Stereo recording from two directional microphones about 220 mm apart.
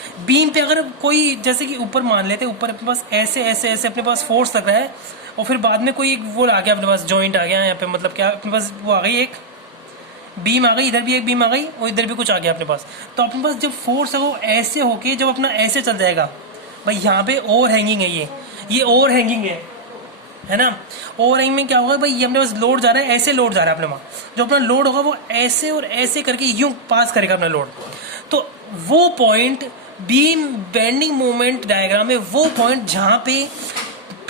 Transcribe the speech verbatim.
Beam पे अगर कोई जैसे कि ऊपर मान लेते हैं, ऊपर अपने पास ऐसे ऐसे ऐसे अपने पास फोर्स लग रहा है और फिर बाद में कोई वो आ गया अपने पास, जॉइंट आ गया यहाँ पे, मतलब क्या अपने पास वो आ गई, एक बीम आ गई, इधर भी एक बीम आ गई और इधर भी कुछ आ गया अपने पास। तो अपने पास जब फोर्स है वो ऐसे होके जब अपना ऐसे चल जाएगा, भाई यहाँ पे ओवर हैंगिंग है, ये ये ओवर हैंगिंग है है ना। ओवर हैंगिंग में क्या होगा भाई, ये अपने पास लोड जा रहा है, ऐसे लोड जा रहा है अपने वहाँ, जो अपना लोड होगा वो ऐसे और ऐसे करके यूं पास करेगा अपना लोड। तो वो point beam bending moment diagram में, वो पॉइंट जहाँ पे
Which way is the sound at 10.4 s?
50° right (ahead or behind).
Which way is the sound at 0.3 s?
50° right (ahead or behind).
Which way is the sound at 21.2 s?
55° right (ahead or behind).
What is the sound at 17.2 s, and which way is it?
A woman's voice, 50° right (ahead or behind).